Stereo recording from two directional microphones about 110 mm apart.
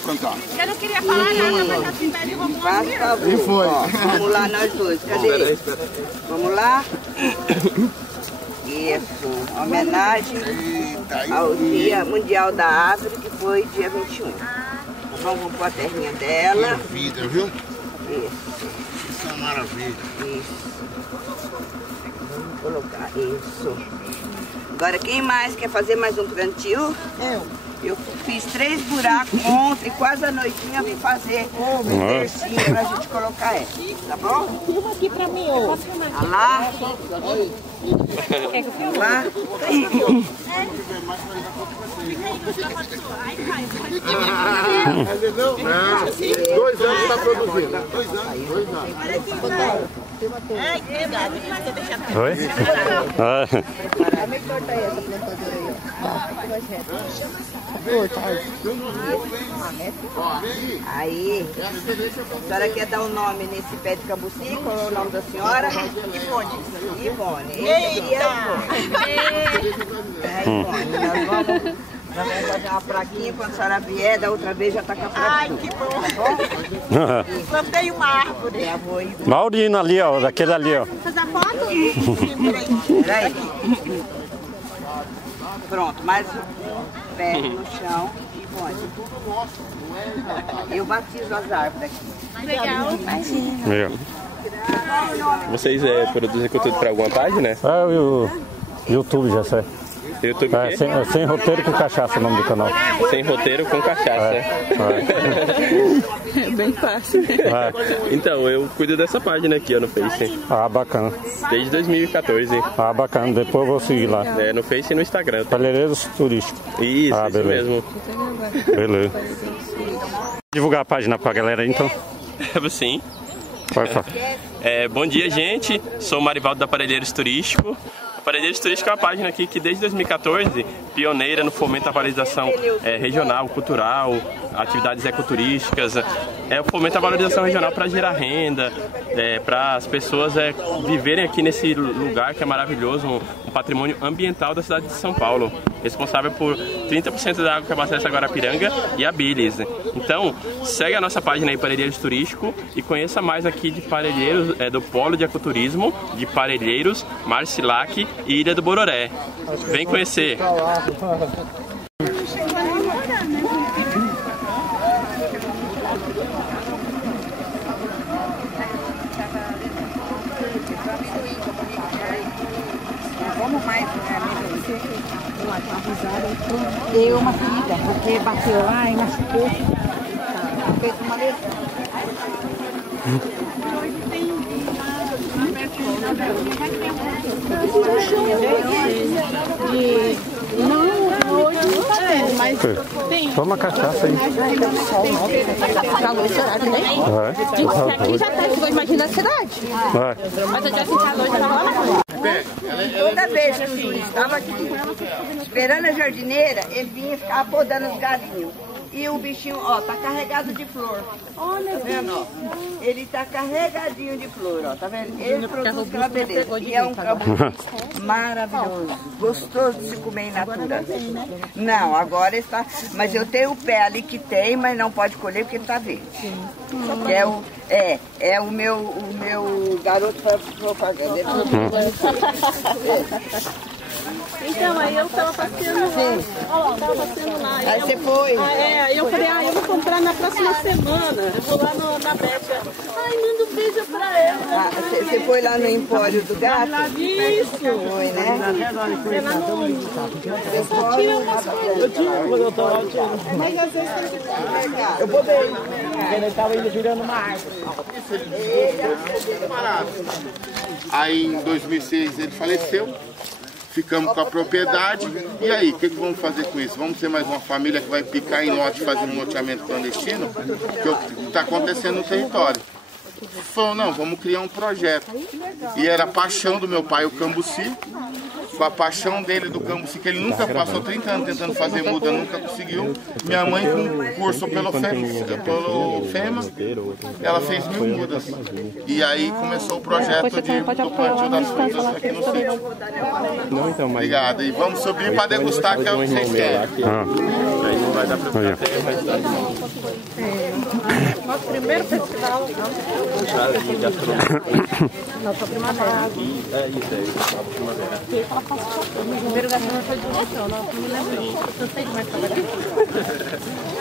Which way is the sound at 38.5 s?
55° left (ahead or behind).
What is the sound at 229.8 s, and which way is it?
Speech, 50° left (ahead or behind).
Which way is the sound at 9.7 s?
5° right (ahead or behind).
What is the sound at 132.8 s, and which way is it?
Speech, 20° left (ahead or behind).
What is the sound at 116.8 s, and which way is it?
Speech, 35° right (ahead or behind).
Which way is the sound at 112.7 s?
30° right (ahead or behind).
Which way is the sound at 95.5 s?
40° right (ahead or behind).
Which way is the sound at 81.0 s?
30° left (ahead or behind).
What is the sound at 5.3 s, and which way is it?
Speech, 35° left (ahead or behind).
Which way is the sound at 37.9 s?
50° left (ahead or behind).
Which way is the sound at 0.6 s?
10° left (ahead or behind).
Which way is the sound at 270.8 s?
5° left (ahead or behind).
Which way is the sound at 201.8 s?
25° right (ahead or behind).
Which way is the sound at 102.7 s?
15° left (ahead or behind).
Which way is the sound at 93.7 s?
Centre (ahead or behind).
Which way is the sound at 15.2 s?
Centre (ahead or behind).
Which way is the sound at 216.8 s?
15° left (ahead or behind).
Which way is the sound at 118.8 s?
15° right (ahead or behind).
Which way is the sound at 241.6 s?
45° left (ahead or behind).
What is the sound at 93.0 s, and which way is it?
Speech, 25° left (ahead or behind).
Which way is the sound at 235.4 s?
10° left (ahead or behind).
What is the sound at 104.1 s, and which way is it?
Speech, 35° right (ahead or behind).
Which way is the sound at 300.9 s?
5° right (ahead or behind).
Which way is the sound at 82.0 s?
Centre (ahead or behind).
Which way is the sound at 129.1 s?
20° left (ahead or behind).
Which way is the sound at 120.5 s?
5° left (ahead or behind).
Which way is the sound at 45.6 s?
30° left (ahead or behind).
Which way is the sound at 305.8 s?
45° left (ahead or behind).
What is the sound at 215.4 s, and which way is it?
Speech, 45° left (ahead or behind).